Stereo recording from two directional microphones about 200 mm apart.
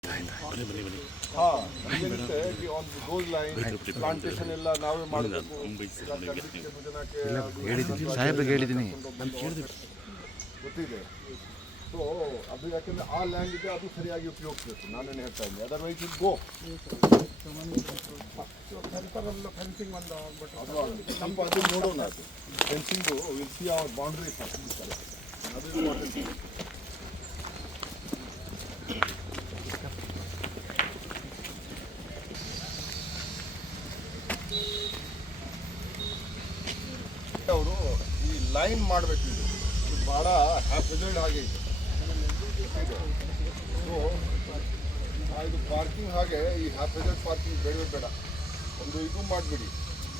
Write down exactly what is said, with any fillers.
Plantation ಎಲ್ಲ ನಾವೇ ಮಾಡಬೇಕು. ಸಾಹೇಬ್ರಿಗೆ ಹೇಳಿದ್ದೀನಿ ಗೊತ್ತಿದೆ. ಸೊ ಅದು ಯಾಕಂದರೆ ಆ ಲ್ಯಾಂಡಿಗೆ ಅದು ಸರಿಯಾಗಿ ಉಪಯೋಗಿಸ್ಬೇಕು. ನಾನೇನು ಹೇಳ್ತಾ ಇದ್ದೀನಿ, ಅದರ್ವೈಸ್ ಇಟ್ ಗೋ ಫೆನ್ಸಿಂಗ್ ಒಂದು ಸ್ವಲ್ಪ ಅದು ನೋಡೋಣ. ಅದು fencing will see hour boundaries ಹಾಕ್ತಾರೆ. ಅದು ಇಂಪಾರ್ಟೆಂಟ್. ಅವರು ಈ ಲೈನ್ ಮಾಡಬೇಕು. ಇದು ಇದು ಭಾಳ ಹ್ಯಾಪಿಜಲ್ಡ್ ಹಾಗೆ ಇದೆ. ಸೊ ಇದು ಪಾರ್ಕಿಂಗ್ ಹಾಗೆ ಈ ಹ್ಯಾಪಿಜಲ್ಡ್ ಪಾರ್ಕಿಂಗ್ ಬೇಡವೇ ಬೇಡ. ಒಂದು ಇದು ಮಾಡಿಬಿಡಿ.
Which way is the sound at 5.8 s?
30° left (ahead or behind).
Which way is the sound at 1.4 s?
15° left (ahead or behind).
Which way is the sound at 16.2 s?
10° left (ahead or behind).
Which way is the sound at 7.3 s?
10° left (ahead or behind).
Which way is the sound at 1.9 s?
Centre (ahead or behind).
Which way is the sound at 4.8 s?
15° left (ahead or behind).